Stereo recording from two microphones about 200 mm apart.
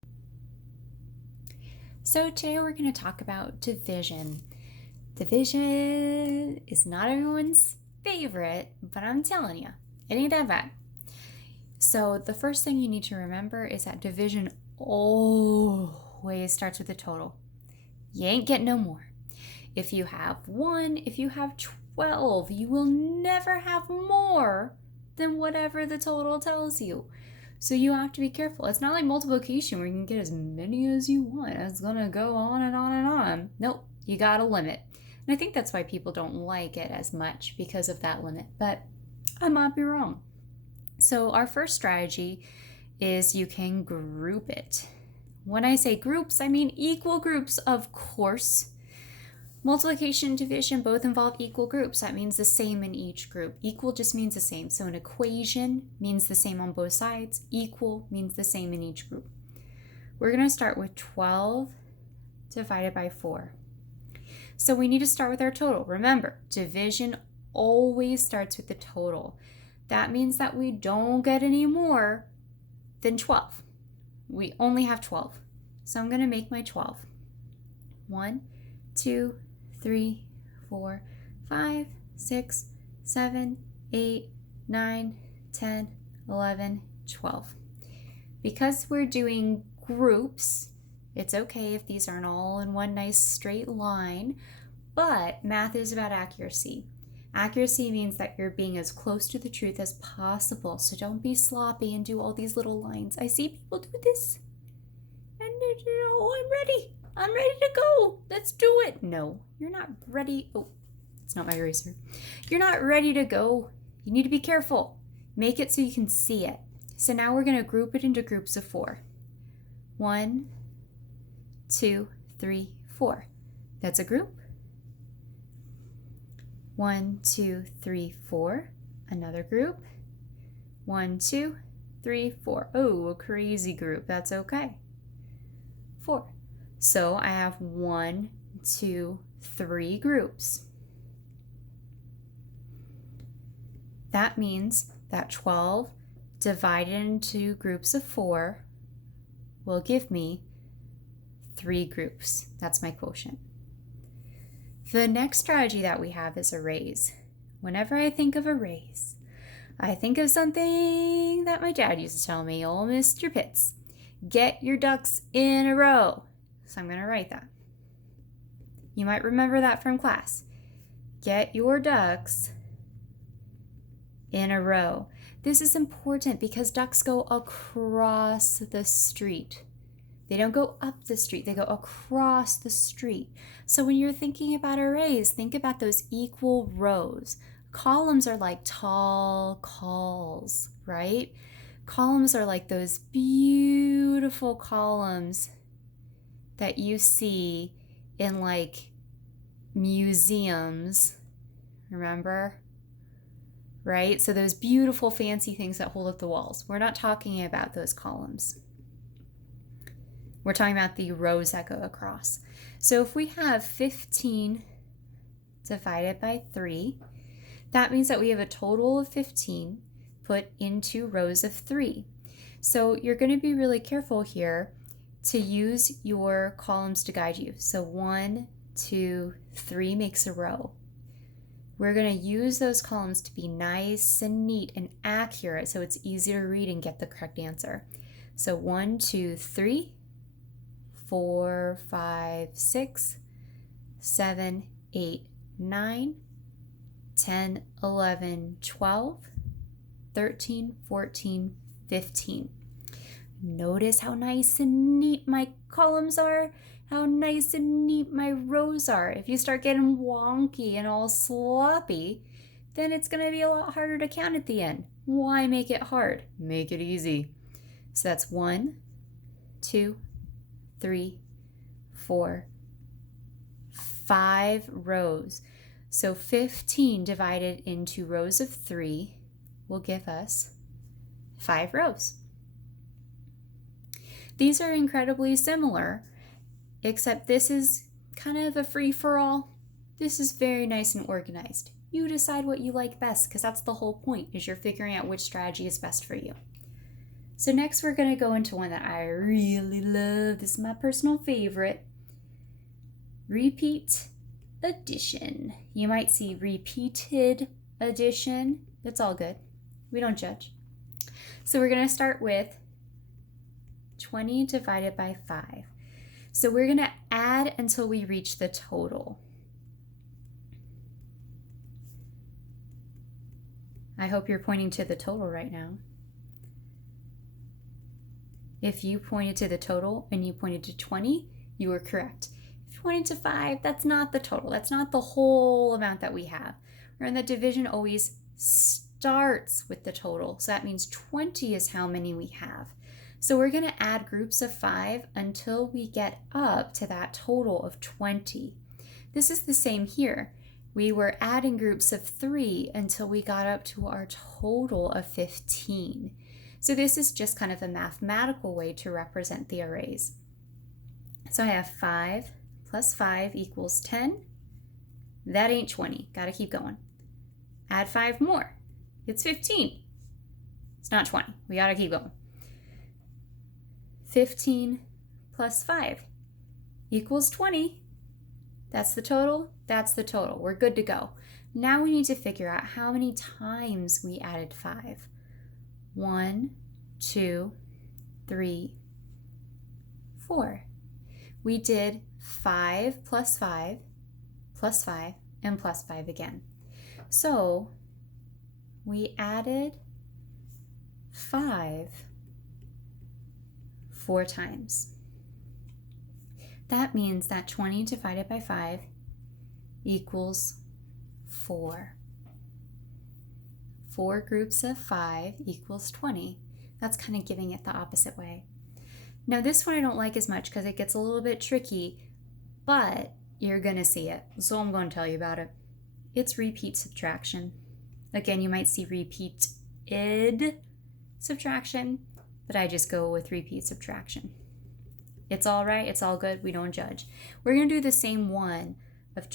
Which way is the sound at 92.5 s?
60° left (ahead or behind).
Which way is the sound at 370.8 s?
55° left (ahead or behind).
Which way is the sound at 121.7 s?
60° left (ahead or behind).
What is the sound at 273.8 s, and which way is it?
Speech, 55° left (ahead or behind).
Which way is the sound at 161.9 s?
60° left (ahead or behind).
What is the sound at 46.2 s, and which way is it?
Speech, 55° left (ahead or behind).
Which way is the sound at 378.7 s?
55° left (ahead or behind).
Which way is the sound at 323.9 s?
55° left (ahead or behind).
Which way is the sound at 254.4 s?
55° left (ahead or behind).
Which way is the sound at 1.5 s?
50° left (ahead or behind).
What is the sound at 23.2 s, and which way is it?
Speech, 55° left (ahead or behind).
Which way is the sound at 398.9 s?
50° left (ahead or behind).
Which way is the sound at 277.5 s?
55° left (ahead or behind).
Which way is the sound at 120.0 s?
60° left (ahead or behind).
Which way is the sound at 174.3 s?
55° left (ahead or behind).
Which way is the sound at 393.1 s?
55° left (ahead or behind).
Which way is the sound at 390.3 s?
60° left (ahead or behind).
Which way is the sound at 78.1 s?
60° left (ahead or behind).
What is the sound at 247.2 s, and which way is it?
A woman's voice, 55° left (ahead or behind).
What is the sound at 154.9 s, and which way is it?
A woman's voice, 60° left (ahead or behind).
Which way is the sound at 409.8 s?
55° left (ahead or behind).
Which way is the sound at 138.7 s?
55° left (ahead or behind).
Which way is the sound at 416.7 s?
60° left (ahead or behind).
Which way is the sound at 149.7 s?
55° left (ahead or behind).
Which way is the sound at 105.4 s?
50° left (ahead or behind).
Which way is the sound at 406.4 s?
55° left (ahead or behind).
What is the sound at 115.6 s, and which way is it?
Speech, 55° left (ahead or behind).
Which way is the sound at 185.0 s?
60° left (ahead or behind).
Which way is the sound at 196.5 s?
60° left (ahead or behind).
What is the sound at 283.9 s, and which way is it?
A woman's voice, 55° left (ahead or behind).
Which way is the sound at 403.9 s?
50° left (ahead or behind).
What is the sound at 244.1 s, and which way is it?
A woman's voice, 55° left (ahead or behind).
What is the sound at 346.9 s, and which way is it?
A woman's voice, 55° left (ahead or behind).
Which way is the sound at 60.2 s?
60° left (ahead or behind).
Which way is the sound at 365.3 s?
55° left (ahead or behind).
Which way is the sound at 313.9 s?
55° left (ahead or behind).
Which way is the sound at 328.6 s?
55° left (ahead or behind).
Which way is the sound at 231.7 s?
50° left (ahead or behind).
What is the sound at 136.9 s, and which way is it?
Speech, 55° left (ahead or behind).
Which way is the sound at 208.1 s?
55° left (ahead or behind).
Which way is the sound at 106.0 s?
55° left (ahead or behind).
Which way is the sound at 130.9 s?
60° left (ahead or behind).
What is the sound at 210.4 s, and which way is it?
A woman's voice, 55° left (ahead or behind).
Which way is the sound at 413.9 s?
60° left (ahead or behind).